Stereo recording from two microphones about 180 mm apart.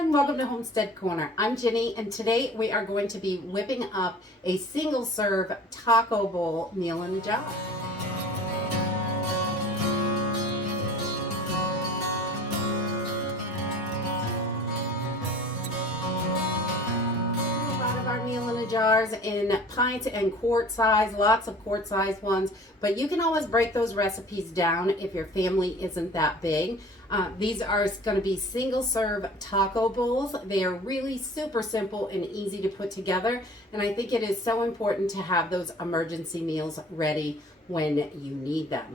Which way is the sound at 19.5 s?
20° left (ahead or behind).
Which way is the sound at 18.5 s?
20° left (ahead or behind).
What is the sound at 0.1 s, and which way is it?
A woman's voice, 20° left (ahead or behind).